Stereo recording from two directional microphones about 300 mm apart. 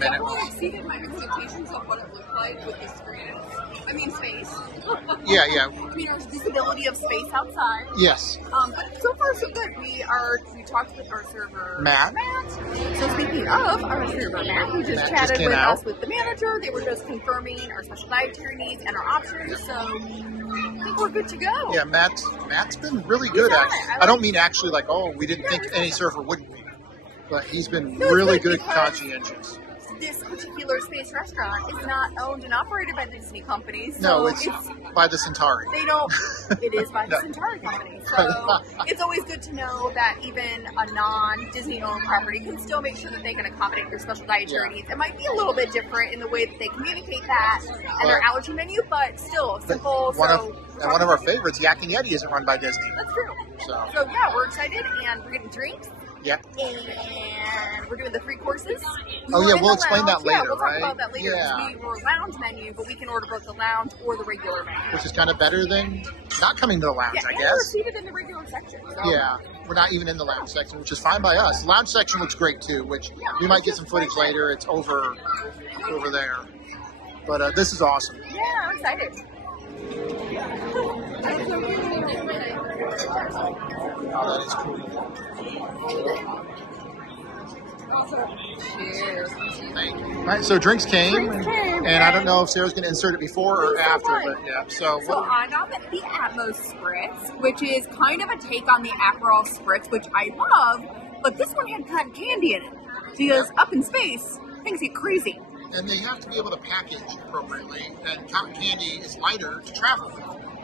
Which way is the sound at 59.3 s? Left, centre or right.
Centre.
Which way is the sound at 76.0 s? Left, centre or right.
Centre.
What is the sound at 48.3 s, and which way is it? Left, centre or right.
A woman's voice, centre.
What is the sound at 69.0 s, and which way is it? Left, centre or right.
A man's voice, centre.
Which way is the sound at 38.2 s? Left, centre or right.
Centre.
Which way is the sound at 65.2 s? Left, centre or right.
Centre.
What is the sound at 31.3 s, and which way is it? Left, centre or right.
Speech, centre.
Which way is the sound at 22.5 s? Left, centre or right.
Centre.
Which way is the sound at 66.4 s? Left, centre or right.
Centre.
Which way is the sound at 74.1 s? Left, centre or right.
Centre.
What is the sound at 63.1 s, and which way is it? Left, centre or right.
A woman's voice, centre.